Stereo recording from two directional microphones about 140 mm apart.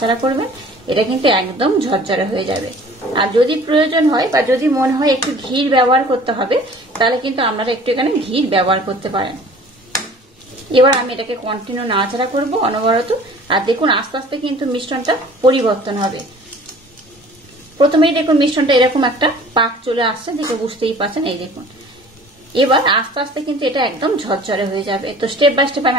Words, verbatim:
তারা করবেন, এটা কিন্তু একদম ঝরঝরে হয়ে যাবে। আর যদি প্রয়োজন হয় বা যদি মনে হয় একটু ঘির ব্যবহার করতে হবে, তাহলে কিন্তু আপনারা একটু এখানে ঘি ব্যবহার করতে পারেন। এবার আমি এটাকে কন্টিনিউ নাড়াচাড়া করবো অনবরত। আর দেখুন আস্তে আস্তে কিন্তু মিশ্রণটা পরিবর্তন হবে। প্রথমেই দেখুন মিশ্রণটা এরকম একটা পাক চলে আসছে, দেখে বুঝতেই পারছেন। এই দেখুন এবার আস্তে আস্তে কিন্তু এটা একদম ঝরঝরে হয়ে যাবে। তো স্টেপ বাই স্টেপ আমি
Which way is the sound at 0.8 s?
35° right (ahead or behind).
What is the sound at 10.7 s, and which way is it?
A woman's voice, 40° right (ahead or behind).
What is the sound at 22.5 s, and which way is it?
Speech, 35° right (ahead or behind).